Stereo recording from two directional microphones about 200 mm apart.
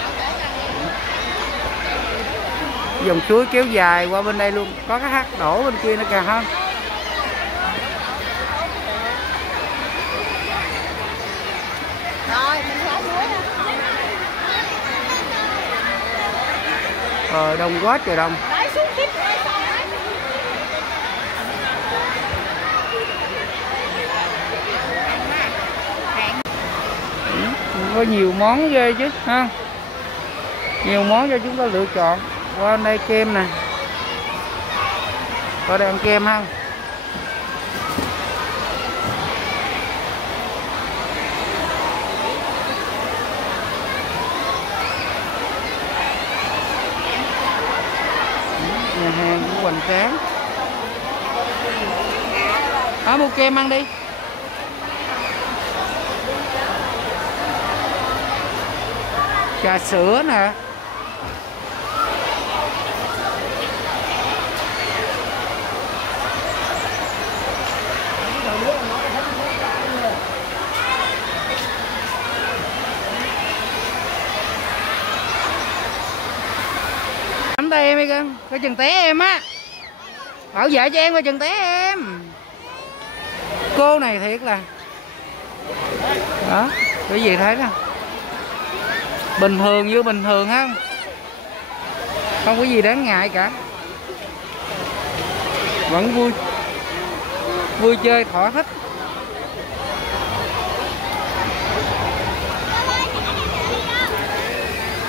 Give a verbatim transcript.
Dòng suối kéo dài qua bên đây luôn, có cái thác đổ bên kia nữa kìa ha. Ờ, đông quá trời đông. Có nhiều món ghê chứ ha, nhiều món cho chúng ta lựa chọn. Qua đây kem nè, qua đây ăn kem ha. Nhà hàng của hoành tráng. Đó, mua kem ăn đi. Trà sữa nè. Nắm tay em đi con, coi chừng té em á. Bảo vệ cho em coi chừng té em. Cô này thiệt là. Đó, cái gì thấy nè. Bình thường như bình thường ha, không có gì đáng ngại cả, vẫn vui vui chơi thỏa thích.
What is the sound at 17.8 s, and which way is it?
Speech, 5° left (ahead or behind).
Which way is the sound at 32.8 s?
10° right (ahead or behind).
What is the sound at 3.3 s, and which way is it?
Speech, centre (ahead or behind).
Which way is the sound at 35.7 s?
15° left (ahead or behind).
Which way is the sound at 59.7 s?
40° left (ahead or behind).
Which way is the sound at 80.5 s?
45° left (ahead or behind).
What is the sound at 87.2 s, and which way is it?
Speech, 35° left (ahead or behind).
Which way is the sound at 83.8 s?
30° left (ahead or behind).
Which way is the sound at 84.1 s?
35° left (ahead or behind).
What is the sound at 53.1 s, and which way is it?
A man's voice, 30° left (ahead or behind).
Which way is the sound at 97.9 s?
30° left (ahead or behind).